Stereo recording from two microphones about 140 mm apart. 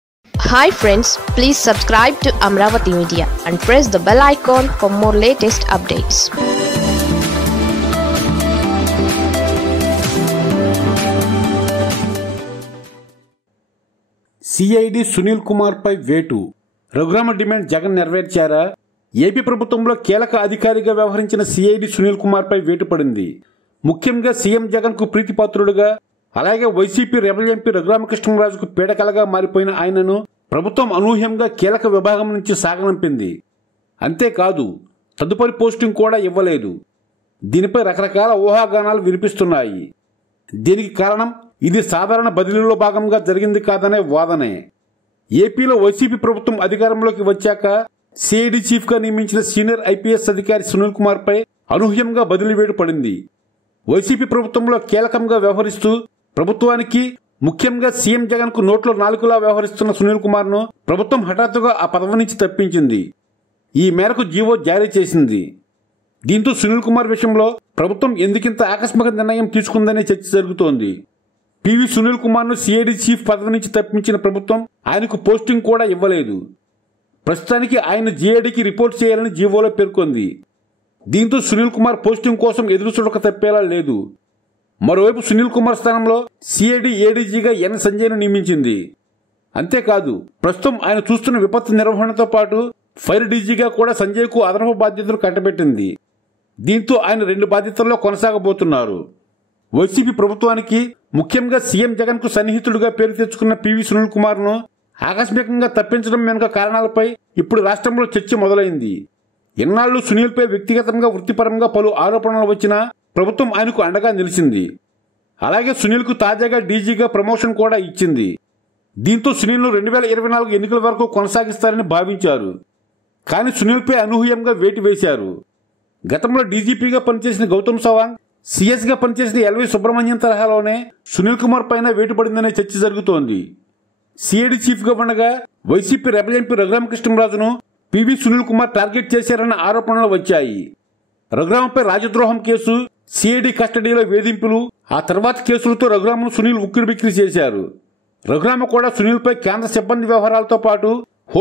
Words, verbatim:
Hi friends, please subscribe to Amravati Media and press the bell icon for more latest updates. CID Sunil Kumar పై వేటు. Raghurama demand Jagan నెరవేర్చారా? AP ప్రభుత్వంలో కీలక అధికారిగా వ్యవహరించిన CID Sunil Kumar పై వేటు పడింది. ముఖ్యంగా సీఎం జగన్ కు ప్రీతిపాత్రుడుగా, అలాగే వైసీపీ రెబల్ ఎంపీ రఘురామకృష్ణరాజుకు పీడకలగా మారిపోయిన ఆయనను ప్రభుత్వం అనూహ్యంగా కీలక విభాగం నుంచి సాగనంపింది. అంతేకాదు, తదుపరి పోస్టింగ్ కూడా ఇవ్వలేదు. దీనిపై రకరకాల ఊహాగానాలు వినిపిస్తున్నాయి. దీనికి కారణం ఇది సాధారణ బదిలీలో భాగంగా జరిగింది కాదనే వాదనే. ఏపీలో వైసీపీ ప్రభుత్వం అధికారంలోకి వచ్చాక సిఐడి చీఫ్ గా నియమించిన సీనియర్ ఐపీఎస్ అధికారి సునీల్ కుమార్ పై అనూహ్యంగా బదిలీ వేటు పడింది. వైసీపీ ప్రభుత్వంలో కీలకంగా వ్యవహరిస్తూ ప్రభుత్వానికి, ముఖ్యంగా సీఎం జగన్ కు నోట్లో నాలుకలా వ్యవహరిస్తున్న సునీల్ కుమార్ ను ప్రభుత్వం హఠాత్తుగా ఆ పదవి నుంచి తప్పించింది. ఈ మేరకు జీవో జారీ చేసింది. దీంతో సునీల్ కుమార్ విషయంలో ప్రభుత్వం ఎందుకింత ఆకస్మిక నిర్ణయం తీసుకుందనే చర్చ జరుగుతోంది. పివి సునీల్ కుమార్ ను సిఐడి చీఫ్ పదవి నుంచి తప్పించిన ప్రభుత్వం ఆయనకు పోస్టింగ్ కూడా ఇవ్వలేదు. ప్రస్తుతానికి ఆయన జీఐడికి రిపోర్ట్ చేయాలని జీవోలో పేర్కొంది. దీంతో సునీల్ కుమార్ పోస్టింగ్ కోసం ఎదురు చూడక తప్పేలా లేదు. మరోవైపు సునీల్ కుమార్ స్థానంలో సిఐడి ఏడీజీగా ఎన్ సంజయ్ను నియమించింది. అంతేకాదు, ప్రస్తుతం ఆయన చూస్తున్న విపత్తు నిర్వహణతో పాటు ఫైర్ డీజీగా కూడా సంజయ్ కు అదనపు బాధ్యతలు కట్టబెట్టింది. దీంతో ఆయన రెండు బాధ్యతల్లో కొనసాగబోతున్నారు. వైసీపీ ప్రభుత్వానికి, ముఖ్యంగా సీఎం జగన్ కు సన్నిహితుడిగా పేరు తెచ్చుకున్న పివి సునీల్ కుమార్ ను ఆకస్మికంగా తప్పించడం వెనుక కారణాలపై ఇప్పుడు రాష్ట్రంలో చర్చ మొదలైంది. ఇన్నాళ్లు సునీల్ పై వ్యక్తిగతంగా, వృత్తిపరంగా పలు ఆరోపణలు వచ్చినా ప్రభుత్వం ఆయనకు అండగా నిలిచింది. అలాగే సునీల్ కు తాజాగా డీజీగా ప్రమోషన్ కూడా ఇచ్చింది. దీంతో సునీల్ ను రెండు వేల ఇరవై నాలుగు ఎన్నికల వరకు కొనసాగిస్తారని భావించారు. కానీ సునీల్ పై అనూహ్యంగా వేటు వేశారు. గతంలో డీజీపీగా పనిచేసిన గౌతమ్ సవాంగ్, సీఎస్ గా పనిచేసిన ఎల్వి సుబ్రహ్మణ్యం తరహాలోనే సునీల్ కుమార్ పైన వేటు పడిందనే చర్చ జరుగుతోంది. సిఐడి చీఫ్ గా ఉండగా YCP rebel MP రఘురామకృష్ణరాజును PV Sunil Kumar target చేశారన్న ఆరోపణలు వచ్చాయి. రఘురామపై రాజద్రోహం కేసు, సిఐడి కస్టడీలో వేధింపులు, ఆ తర్వాత కేసులతో రఘురామను సునీల్ ఉక్కిరిబిక్కిరి చేశారు. రఘురామ కూడా సునీల్ పై కేంద్ర సిబ్బంది వ్యవహారాలతో పాటు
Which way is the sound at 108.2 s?
35° left (ahead or behind).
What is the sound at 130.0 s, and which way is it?
A man's voice, 35° left (ahead or behind).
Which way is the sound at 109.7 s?
40° left (ahead or behind).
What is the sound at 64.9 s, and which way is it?
Speech, 35° left (ahead or behind).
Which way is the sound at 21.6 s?
40° left (ahead or behind).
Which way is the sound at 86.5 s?
35° left (ahead or behind).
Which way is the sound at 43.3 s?
40° left (ahead or behind).